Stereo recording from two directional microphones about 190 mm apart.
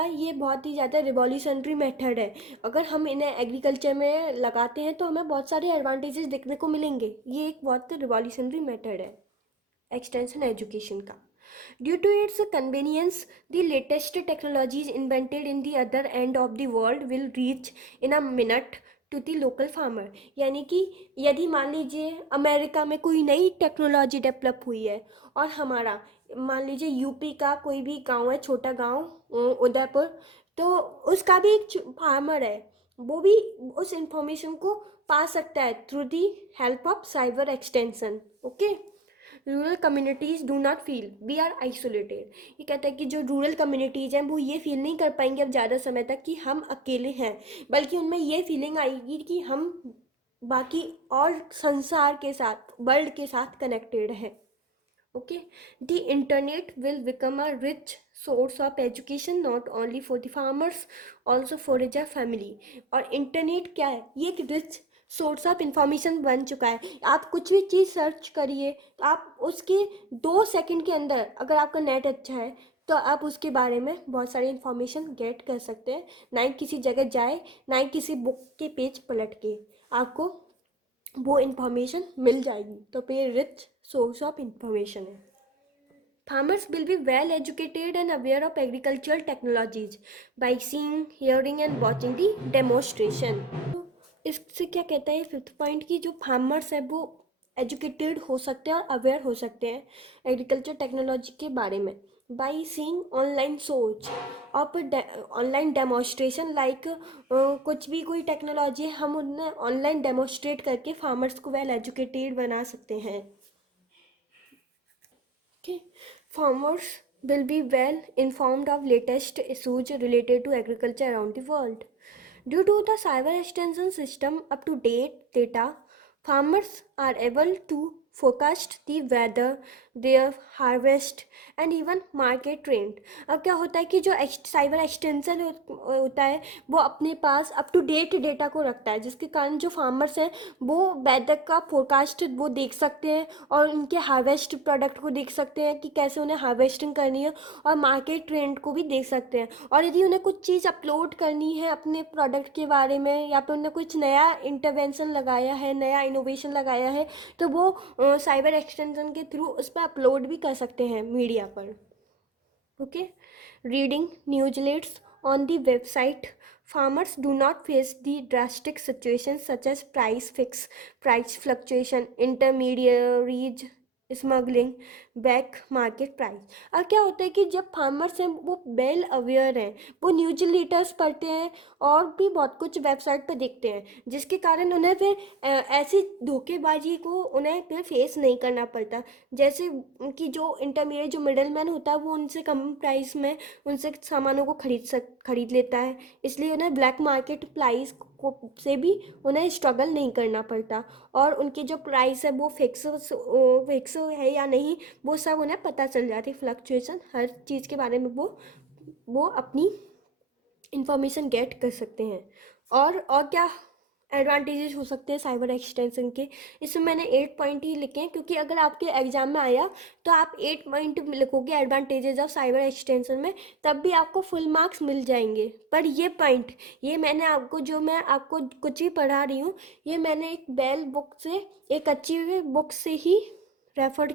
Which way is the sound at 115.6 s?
30° right (ahead or behind).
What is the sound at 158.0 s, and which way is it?
A woman's voice, 40° right (ahead or behind).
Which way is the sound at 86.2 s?
60° right (ahead or behind).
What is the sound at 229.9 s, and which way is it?
A woman's voice, 30° right (ahead or behind).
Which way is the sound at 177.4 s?
30° right (ahead or behind).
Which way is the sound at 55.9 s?
60° right (ahead or behind).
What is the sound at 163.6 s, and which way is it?
A woman's voice, 40° right (ahead or behind).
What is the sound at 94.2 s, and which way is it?
A woman's voice, 40° right (ahead or behind).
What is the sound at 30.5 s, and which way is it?
A woman's voice, 35° right (ahead or behind).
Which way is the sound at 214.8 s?
30° right (ahead or behind).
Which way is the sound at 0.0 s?
35° right (ahead or behind).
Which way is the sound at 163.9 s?
35° right (ahead or behind).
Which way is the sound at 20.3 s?
30° right (ahead or behind).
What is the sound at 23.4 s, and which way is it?
A woman's voice, 50° right (ahead or behind).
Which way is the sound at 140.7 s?
25° right (ahead or behind).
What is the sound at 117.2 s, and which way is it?
A woman's voice, 45° right (ahead or behind).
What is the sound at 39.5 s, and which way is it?
A woman's voice, 65° right (ahead or behind).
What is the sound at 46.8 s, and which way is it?
A woman's voice, 35° right (ahead or behind).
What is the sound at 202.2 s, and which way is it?
A woman's voice, 50° right (ahead or behind).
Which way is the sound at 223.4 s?
35° right (ahead or behind).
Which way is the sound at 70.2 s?
30° right (ahead or behind).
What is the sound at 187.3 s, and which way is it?
A woman's voice, 45° right (ahead or behind).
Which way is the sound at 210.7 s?
35° right (ahead or behind).